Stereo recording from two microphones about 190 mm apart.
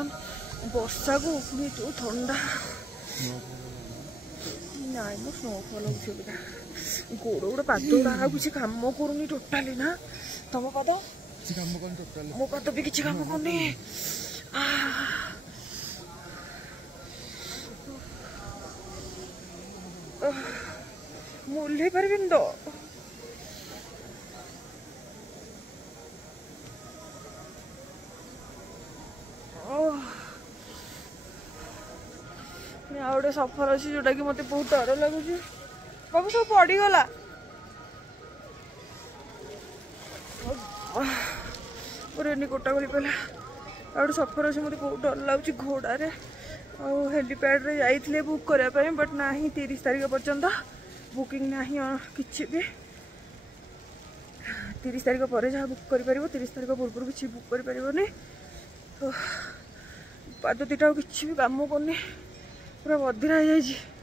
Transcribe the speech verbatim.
ବର୍ଷାକୁ ପୁଣି ଯୋଉ ଥଣ୍ଡା ନାଇଁ ମୋ ସ୍ନୋଫଲ୍ ହଉଛି ପୁରା ଗୋଡ଼ ଗୋଟେ ପାଦ ଗୁଡ଼ା ଆଉ କିଛି କାମ କରୁନି ଟୋଟାଲି ନା ତମ ପାଦ ମୋ ପାଦ ବି କିଛି କାମ କରୁନି ମୁଁ ଓହ୍ଲେଇ ପାରିବିନି ତ ଆଉ ଗୋଟେ ସଫର ଅଛି जोटा कि मत बहुत डर लगुच बाबू सब पड़गला रेनिकोटा गली पहला आउट सफर अच्छे मत बहुत डर लगुच घोड़े हेलीपैड रे जाइए बुक करने बट ना तीस तारीख पर्यंत बुकिंग ना कि तीस तारीख पर जहाँ बुक कर तीस तारीख पूर्व किसी बुक कर पाद दुटा कि भी कम करनी पूरा बधिरा हो जाए।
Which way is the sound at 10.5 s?
30° left (ahead or behind).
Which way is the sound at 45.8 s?
5° right (ahead or behind).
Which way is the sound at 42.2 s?
Centre (ahead or behind).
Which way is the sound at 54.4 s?
10° left (ahead or behind).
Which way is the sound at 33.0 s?
Centre (ahead or behind).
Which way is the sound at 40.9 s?
5° left (ahead or behind).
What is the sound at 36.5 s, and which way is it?
Speech, 15° left (ahead or behind).